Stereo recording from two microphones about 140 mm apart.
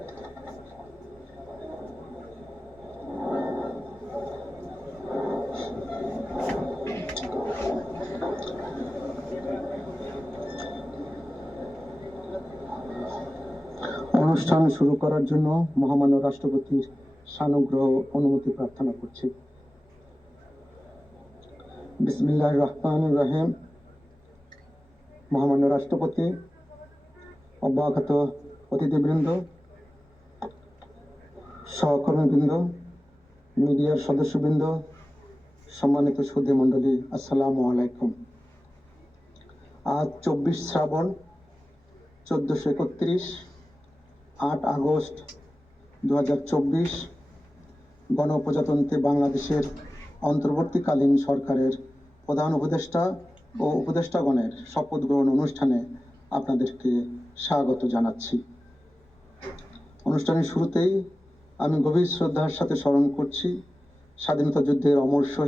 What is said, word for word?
অনুষ্ঠান শুরু করার জন্য মহামান্য রাষ্ট্রপতির সানুগ্রহ অনুমতি প্রার্থনা করছি। বিসমিল্লাহির রহমানির রহিম। মহামান্য রাষ্ট্রপতি, অব্যাহত অতিথিবৃন্দ, সহকর্মীবৃন্দ, মিডিয়ার সদস্যবৃন্দ, সম্মানিত সুধী মণ্ডলী, আসসালামু আলাইকুম। আজ চব্বিশ শ্রাবণ চোদ্দশো একত্রিশ, আট আগস্ট দু হাজার চব্বিশ গণপ্রজাতন্ত্রী বাংলাদেশের অন্তর্বর্তীকালীন সরকারের প্রধান উপদেষ্টা ও উপদেষ্টাগণের শপথ গ্রহণ অনুষ্ঠানে আপনাদেরকে স্বাগত জানাচ্ছি। অনুষ্ঠানের শুরুতেই আমি গভীর শ্রদ্ধার সাথে স্মরণ করছি স্বাধীনতা যুদ্ধের অমর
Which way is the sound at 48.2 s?
15° left (ahead or behind).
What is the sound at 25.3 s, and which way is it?
Speech, 15° right (ahead or behind).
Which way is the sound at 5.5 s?
15° right (ahead or behind).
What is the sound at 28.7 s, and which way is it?
Speech, 15° right (ahead or behind).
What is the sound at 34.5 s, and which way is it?
Speech, 20° right (ahead or behind).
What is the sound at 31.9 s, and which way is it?
A man's voice, centre (ahead or behind).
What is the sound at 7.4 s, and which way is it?
Gargling, 10° left (ahead or behind).